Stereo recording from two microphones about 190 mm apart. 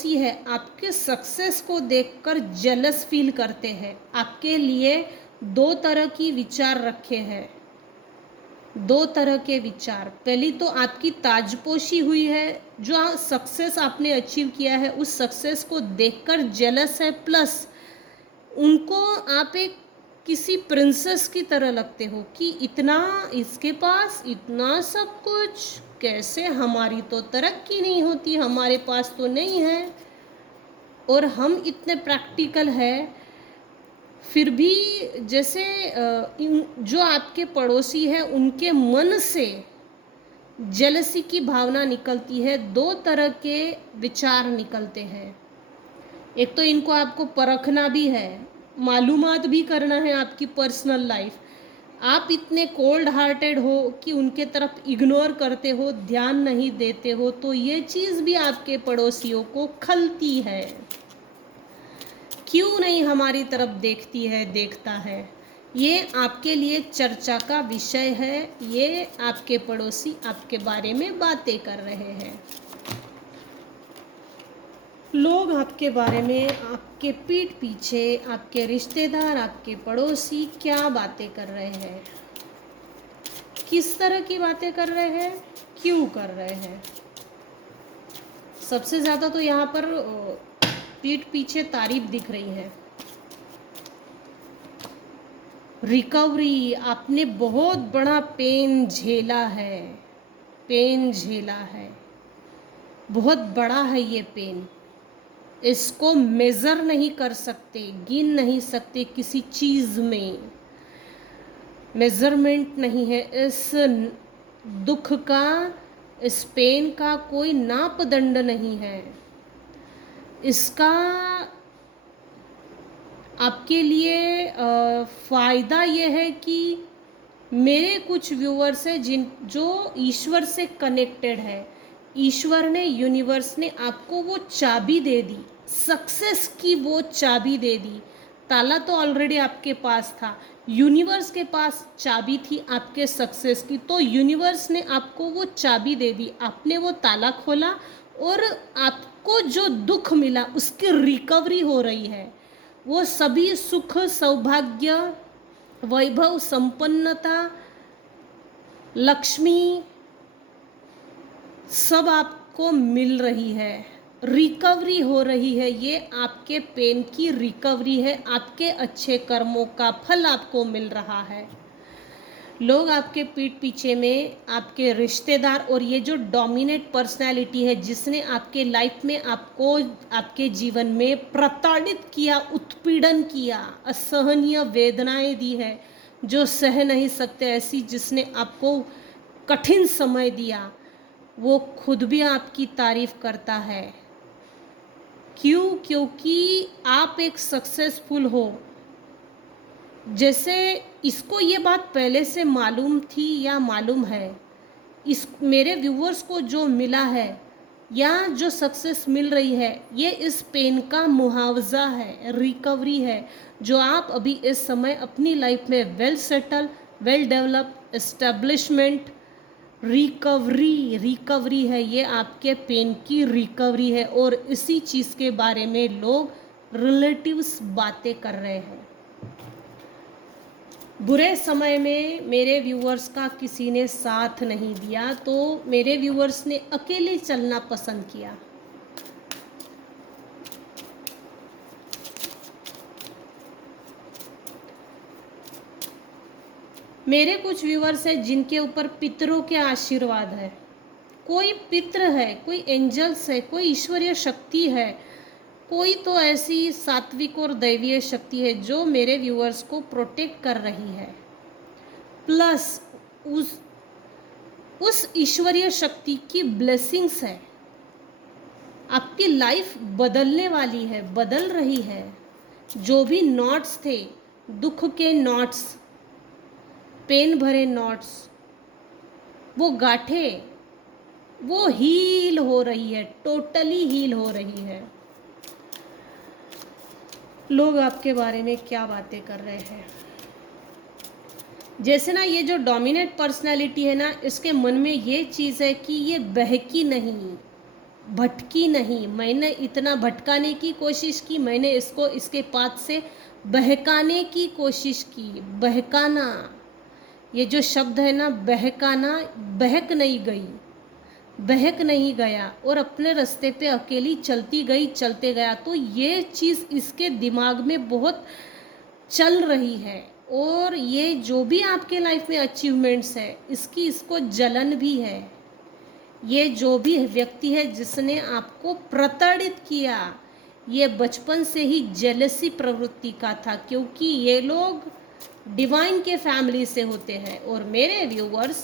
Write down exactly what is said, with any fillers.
है, आपके सक्सेस को देखकर जेलस फील करते हैं। आपके लिए दो तरह की विचार रखे हैं, दो तरह के विचार। पहली तो आपकी ताजपोशी हुई है, जो सक्सेस आपने अचीव किया है उस सक्सेस को देखकर जेलस है, प्लस उनको आप एक किसी प्रिंसेस की तरह लगते हो कि इतना इसके पास इतना सब कुछ, कैसे हमारी तो तरक्की नहीं होती, हमारे पास तो नहीं है, और हम इतने प्रैक्टिकल है। फिर भी जैसे जो आपके पड़ोसी है उनके मन से जेलसी की भावना निकलती है। दो तरह के विचार निकलते हैं। एक तो इनको आपको परखना भी है, मालूमात भी करना है आपकी पर्सनल लाइफ। आप इतने कोल्ड हार्टेड हो कि उनके तरफ इग्नोर करते हो, ध्यान नहीं देते हो, तो ये चीज़ भी आपके पड़ोसियों को खलती है। क्यों नहीं हमारी तरफ देखती है, देखता है, ये आपके लिए चर्चा का विषय है। ये आपके पड़ोसी आपके बारे में बातें कर रहे हैं। लोग आपके बारे में, आपके पीठ पीछे, आपके रिश्तेदार, आपके पड़ोसी क्या बातें कर रहे हैं, किस तरह की बातें कर रहे हैं, क्यों कर रहे हैं। सबसे ज़्यादा तो यहाँ पर पीठ पीछे तारीफ दिख रही है। रिकवरी, आपने बहुत बड़ा पेन झेला है, पेन झेला है, बहुत बड़ा है ये पेन। इसको मेज़र नहीं कर सकते, गिन नहीं सकते, किसी चीज़ में मेज़रमेंट नहीं है। इस दुख का, इस पेन का कोई नापदंड नहीं है। इसका आपके लिए फ़ायदा ये है कि मेरे कुछ व्यूअर्स हैं जिन जो ईश्वर से कनेक्टेड है। ईश्वर ने, यूनिवर्स ने आपको वो चाबी दे दी, सक्सेस की वो चाबी दे दी। ताला तो ऑलरेडी आपके पास था, यूनिवर्स के पास चाबी थी आपके सक्सेस की, तो यूनिवर्स ने आपको वो चाबी दे दी। आपने वो ताला खोला और आपको जो दुख मिला उसकी रिकवरी हो रही है। वो सभी सुख, सौभाग्य, वैभव, संपन्नता, लक्ष्मी सब आपको मिल रही है, रिकवरी हो रही है। ये आपके पेन की रिकवरी है, आपके अच्छे कर्मों का फल आपको मिल रहा है। लोग आपके पीठ पीछे में, आपके रिश्तेदार और ये जो डोमिनेट पर्सनालिटी है जिसने आपके लाइफ में आपको, आपके जीवन में प्रताड़ित किया, उत्पीड़न किया, असहनीय वेदनाएं दी है, जो सह नहीं सकते ऐसी, जिसने आपको कठिन समय दिया, वो खुद भी आपकी तारीफ करता है। क्यों? क्योंकि आप एक सक्सेसफुल हो। जैसे इसको ये बात पहले से मालूम थी या मालूम है, इस मेरे व्यूवर्स को जो मिला है या जो सक्सेस मिल रही है, ये इस पेन का मुआवजा है, रिकवरी है, जो आप अभी इस समय अपनी लाइफ में well settle, well develop, establishment, recovery recovery है। ये आपके पेन की रिकवरी है और इसी चीज़ के बारे में लोग रिलेटिव्स बातें कर रहे हैं। बुरे समय में मेरे व्यूअर्स का किसी ने साथ नहीं दिया, तो मेरे व्यूअर्स ने अकेले चलना पसंद किया। मेरे कुछ व्यूअर्स हैं जिनके ऊपर पितरों के आशीर्वाद है, कोई पित्र है, कोई एंजल्स है, कोई ईश्वरीय शक्ति है, कोई तो ऐसी सात्विक और दैवीय शक्ति है जो मेरे व्यूअर्स को प्रोटेक्ट कर रही है। प्लस उस उस ईश्वरीय शक्ति की ब्लेसिंग्स है, आपकी लाइफ बदलने वाली है, बदल रही है। जो भी नॉट्स थे, दुख के नॉट्स, पेन भरे नॉट्स, वो गांठें वो हील हो रही है, टोटली हील हो रही है। लोग आपके बारे में क्या बातें कर रहे हैं? जैसे ना ये जो डोमिनेट पर्सनालिटी है ना, इसके मन में ये चीज़ है कि ये बहकी नहीं, भटकी नहीं, मैंने इतना भटकाने की कोशिश की, मैंने इसको इसके पास से बहकाने की कोशिश की। बहकाना, ये जो शब्द है ना, बहकाना, बहक नहीं गई, बहक नहीं गया और अपने रास्ते पे अकेली चलती गई, चलते गया। तो ये चीज़ इसके दिमाग में बहुत चल रही है और ये जो भी आपके लाइफ में अचीवमेंट्स है, इसकी इसको जलन भी है। ये जो भी व्यक्ति है जिसने आपको प्रताड़ित किया, ये बचपन से ही जेलसी प्रवृत्ति का था, क्योंकि ये लोग डिवाइन के फैमिली से होते हैं और मेरे व्यूअर्स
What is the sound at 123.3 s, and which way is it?
A woman's voice, 55° right (ahead or behind).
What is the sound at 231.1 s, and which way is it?
A woman's voice, 60° right (ahead or behind).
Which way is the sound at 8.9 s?
55° right (ahead or behind).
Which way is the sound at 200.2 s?
60° right (ahead or behind).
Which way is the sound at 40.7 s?
60° right (ahead or behind).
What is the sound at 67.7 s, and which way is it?
Speech, 60° right (ahead or behind).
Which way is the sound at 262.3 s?
55° right (ahead or behind).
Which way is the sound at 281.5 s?
60° right (ahead or behind).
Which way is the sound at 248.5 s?
55° right (ahead or behind).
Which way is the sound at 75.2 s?
60° right (ahead or behind).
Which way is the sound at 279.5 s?
60° right (ahead or behind).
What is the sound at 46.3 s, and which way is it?
A woman's voice, 55° right (ahead or behind).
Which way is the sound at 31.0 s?
60° right (ahead or behind).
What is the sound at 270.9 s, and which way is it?
A woman's voice, 60° right (ahead or behind).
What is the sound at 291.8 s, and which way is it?
A woman's voice, 60° right (ahead or behind).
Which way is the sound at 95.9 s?
60° right (ahead or behind).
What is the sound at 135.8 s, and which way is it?
A woman's voice, 55° right (ahead or behind).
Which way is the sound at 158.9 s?
60° right (ahead or behind).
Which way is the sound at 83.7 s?
60° right (ahead or behind).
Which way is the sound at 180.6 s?
55° right (ahead or behind).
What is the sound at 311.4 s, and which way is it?
A woman's voice, 60° right (ahead or behind).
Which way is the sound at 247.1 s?
60° right (ahead or behind).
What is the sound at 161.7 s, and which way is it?
A woman's voice, 60° right (ahead or behind).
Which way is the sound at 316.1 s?
55° right (ahead or behind).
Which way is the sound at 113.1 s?
60° right (ahead or behind).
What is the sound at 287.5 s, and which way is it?
A woman's voice, 60° right (ahead or behind).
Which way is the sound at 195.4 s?
60° right (ahead or behind).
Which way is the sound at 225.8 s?
55° right (ahead or behind).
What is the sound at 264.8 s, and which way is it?
A woman's voice, 55° right (ahead or behind).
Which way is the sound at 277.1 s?
60° right (ahead or behind).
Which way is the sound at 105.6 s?
55° right (ahead or behind).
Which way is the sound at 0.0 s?
55° right (ahead or behind).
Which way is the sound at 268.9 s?
60° right (ahead or behind).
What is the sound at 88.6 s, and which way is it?
Speech, 60° right (ahead or behind).